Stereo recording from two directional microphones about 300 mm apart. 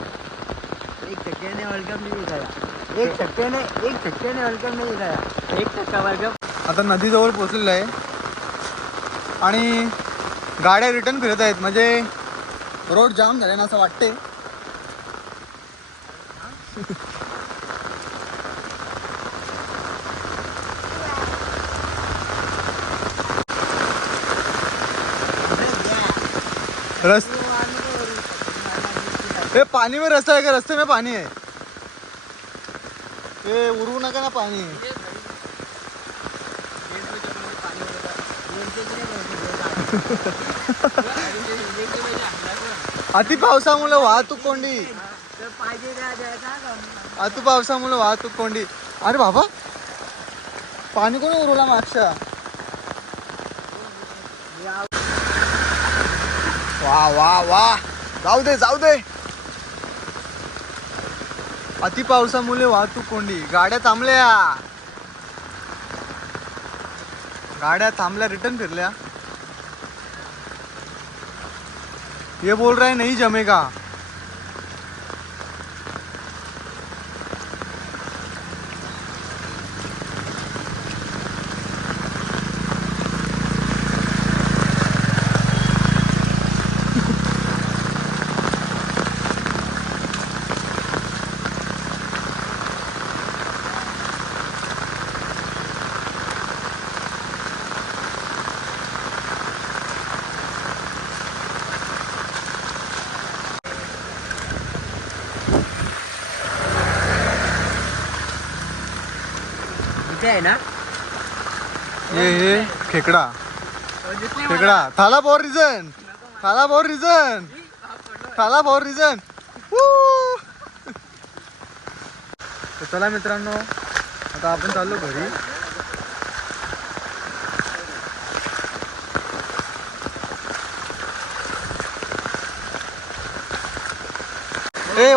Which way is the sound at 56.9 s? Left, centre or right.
Centre.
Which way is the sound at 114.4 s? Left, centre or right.
Centre.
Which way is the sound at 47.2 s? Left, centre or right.
Centre.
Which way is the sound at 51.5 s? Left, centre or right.
Left.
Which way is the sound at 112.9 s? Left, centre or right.
Centre.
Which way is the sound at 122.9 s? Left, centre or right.
Centre.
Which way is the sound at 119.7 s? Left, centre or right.
Centre.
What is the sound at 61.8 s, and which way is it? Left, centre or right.
Speech, centre.